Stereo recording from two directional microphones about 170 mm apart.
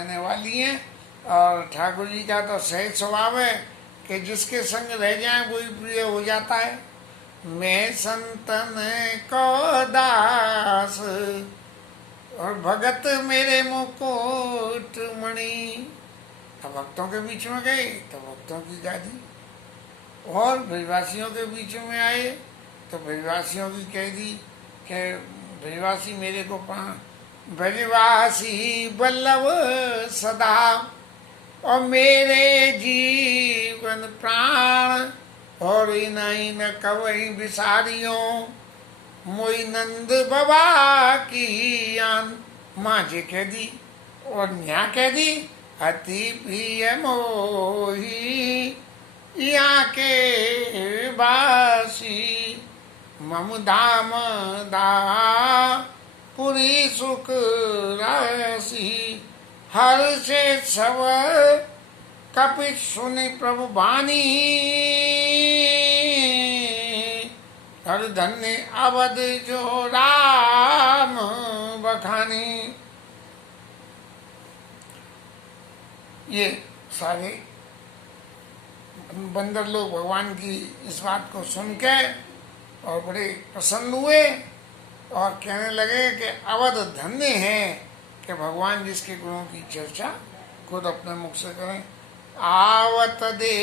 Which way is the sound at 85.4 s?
5° left (ahead or behind).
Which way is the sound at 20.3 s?
5° left (ahead or behind).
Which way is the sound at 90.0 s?
10° left (ahead or behind).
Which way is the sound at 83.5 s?
10° left (ahead or behind).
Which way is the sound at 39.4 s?
Centre (ahead or behind).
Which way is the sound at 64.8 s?
5° left (ahead or behind).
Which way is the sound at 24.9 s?
10° left (ahead or behind).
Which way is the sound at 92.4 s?
5° left (ahead or behind).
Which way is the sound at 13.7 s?
25° left (ahead or behind).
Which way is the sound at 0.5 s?
10° left (ahead or behind).